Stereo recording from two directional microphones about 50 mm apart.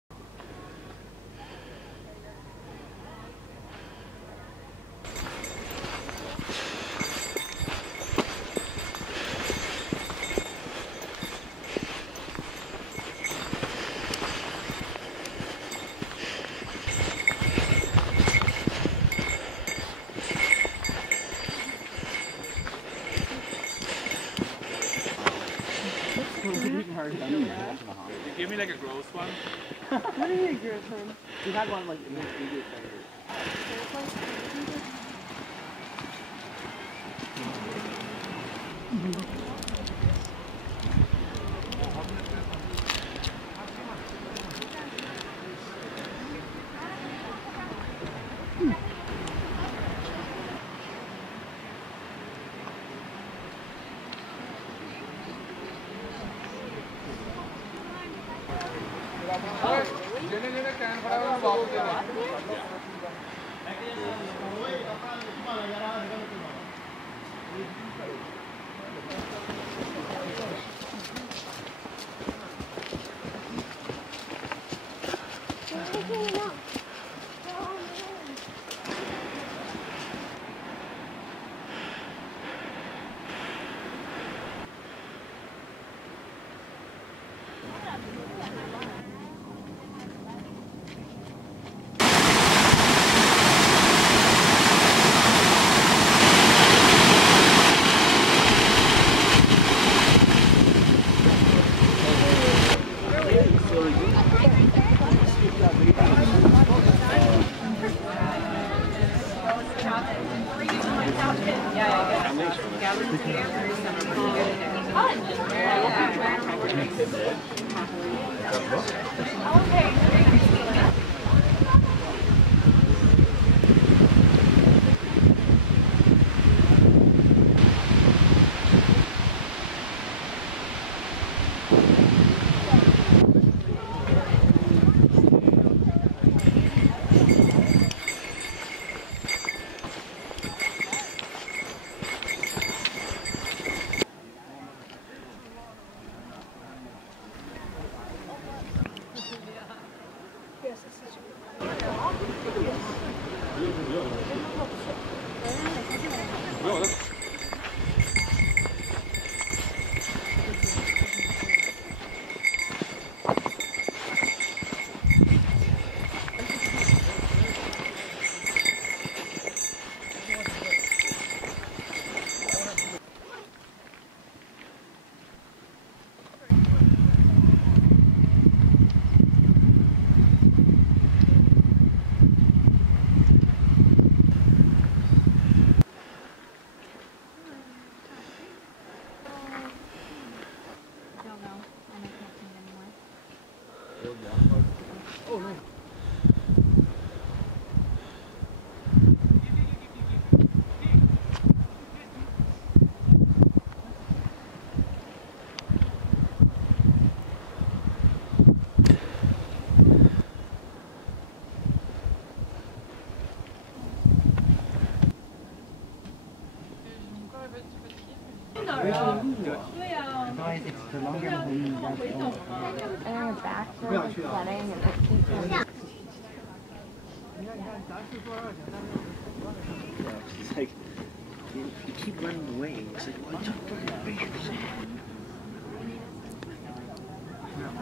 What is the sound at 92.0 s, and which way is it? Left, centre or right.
Waterfall, centre.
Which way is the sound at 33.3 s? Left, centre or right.
Centre.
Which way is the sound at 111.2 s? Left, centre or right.
Centre.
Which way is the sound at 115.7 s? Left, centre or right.
Centre.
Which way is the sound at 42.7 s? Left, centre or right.
Left.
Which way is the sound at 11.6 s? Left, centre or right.
Centre.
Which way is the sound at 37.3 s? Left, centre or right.
Centre.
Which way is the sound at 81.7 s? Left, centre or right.
Centre.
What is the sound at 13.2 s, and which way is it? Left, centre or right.
Train, centre.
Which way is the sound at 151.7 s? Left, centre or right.
Centre.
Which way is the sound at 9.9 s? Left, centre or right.
Centre.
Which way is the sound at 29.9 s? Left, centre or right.
Centre.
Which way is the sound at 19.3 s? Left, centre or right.
Centre.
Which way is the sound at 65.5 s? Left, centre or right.
Centre.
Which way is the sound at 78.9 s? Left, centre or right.
Centre.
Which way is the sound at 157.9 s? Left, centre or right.
Centre.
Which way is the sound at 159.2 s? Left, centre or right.
Centre.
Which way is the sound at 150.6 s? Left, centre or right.
Left.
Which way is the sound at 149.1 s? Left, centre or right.
Left.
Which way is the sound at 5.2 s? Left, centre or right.
Centre.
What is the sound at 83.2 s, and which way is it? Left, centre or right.
Waves, centre.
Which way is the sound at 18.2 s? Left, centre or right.
Right.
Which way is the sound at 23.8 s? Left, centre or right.
Centre.